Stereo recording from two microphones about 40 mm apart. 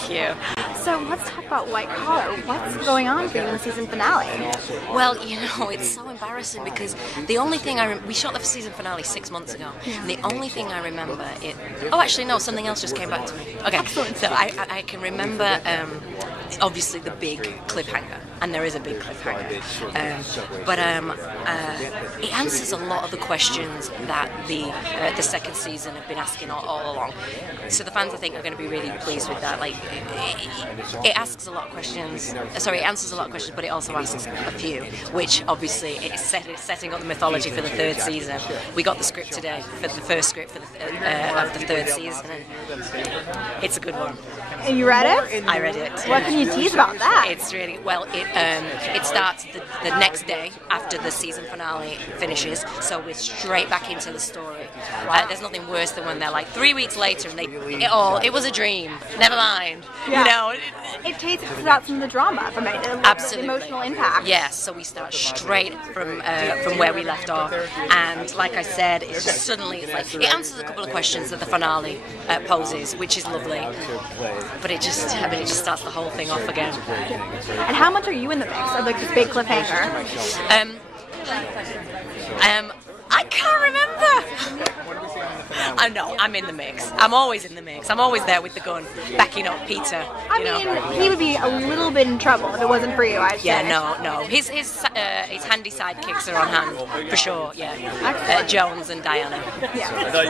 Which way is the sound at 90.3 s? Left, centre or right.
Centre.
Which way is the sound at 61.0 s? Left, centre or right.
Left.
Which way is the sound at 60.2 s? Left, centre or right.
Centre.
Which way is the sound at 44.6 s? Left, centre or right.
Left.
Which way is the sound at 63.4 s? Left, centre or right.
Left.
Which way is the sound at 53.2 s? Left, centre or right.
Centre.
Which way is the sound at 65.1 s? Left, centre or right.
Centre.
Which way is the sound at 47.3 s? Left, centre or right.
Centre.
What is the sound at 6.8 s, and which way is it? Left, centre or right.
A woman's voice, centre.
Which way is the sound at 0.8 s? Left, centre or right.
Centre.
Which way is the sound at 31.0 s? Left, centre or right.
Centre.